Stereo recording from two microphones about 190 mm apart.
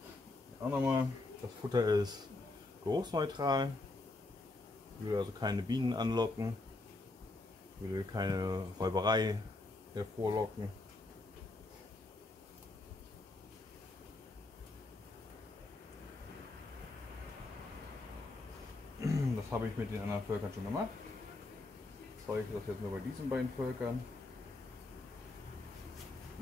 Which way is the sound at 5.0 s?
20° right (ahead or behind).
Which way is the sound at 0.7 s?
10° right (ahead or behind).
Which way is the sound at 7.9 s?
20° right (ahead or behind).